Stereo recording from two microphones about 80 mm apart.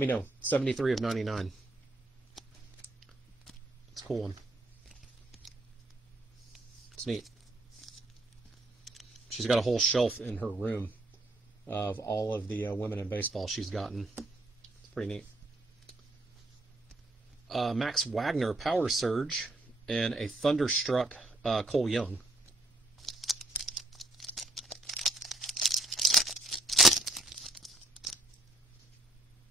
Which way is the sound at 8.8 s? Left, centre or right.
Centre.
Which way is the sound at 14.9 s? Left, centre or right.
Centre.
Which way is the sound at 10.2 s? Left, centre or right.
Left.